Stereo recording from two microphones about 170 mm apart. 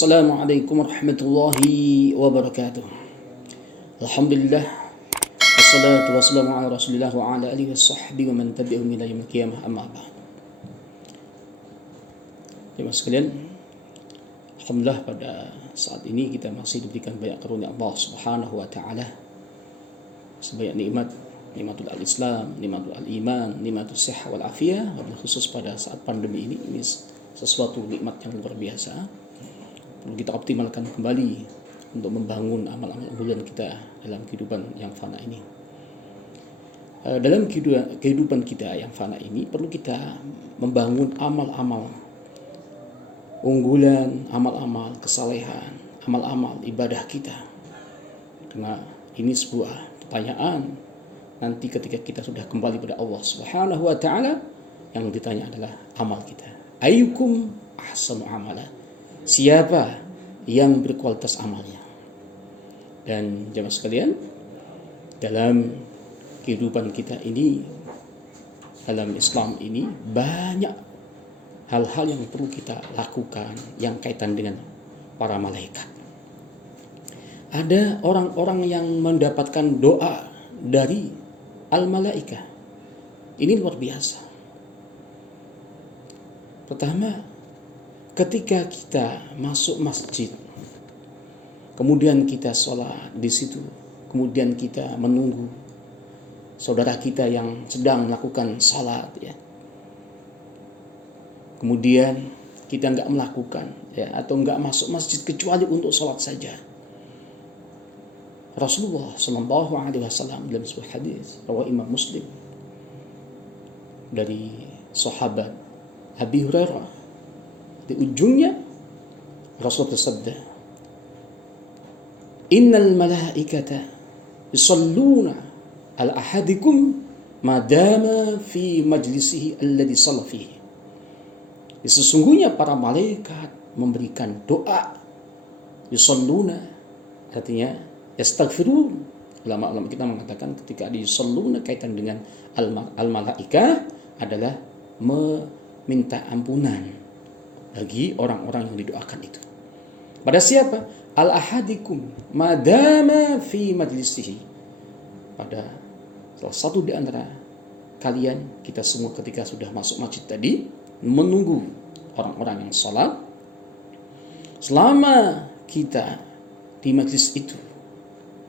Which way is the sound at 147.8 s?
50° left (ahead or behind).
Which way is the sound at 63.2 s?
45° left (ahead or behind).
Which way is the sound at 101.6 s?
45° left (ahead or behind).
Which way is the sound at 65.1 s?
50° left (ahead or behind).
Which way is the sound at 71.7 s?
50° left (ahead or behind).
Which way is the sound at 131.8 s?
45° left (ahead or behind).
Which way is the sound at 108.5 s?
45° left (ahead or behind).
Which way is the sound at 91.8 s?
45° left (ahead or behind).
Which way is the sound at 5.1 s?
Centre (ahead or behind).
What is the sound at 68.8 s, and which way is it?
Speech, 50° left (ahead or behind).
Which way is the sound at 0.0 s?
50° left (ahead or behind).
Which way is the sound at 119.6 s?
50° left (ahead or behind).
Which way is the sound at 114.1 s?
50° left (ahead or behind).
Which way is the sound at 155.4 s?
50° left (ahead or behind).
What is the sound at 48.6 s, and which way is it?
A man's voice, 45° left (ahead or behind).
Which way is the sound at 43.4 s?
50° left (ahead or behind).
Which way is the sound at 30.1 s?
45° left (ahead or behind).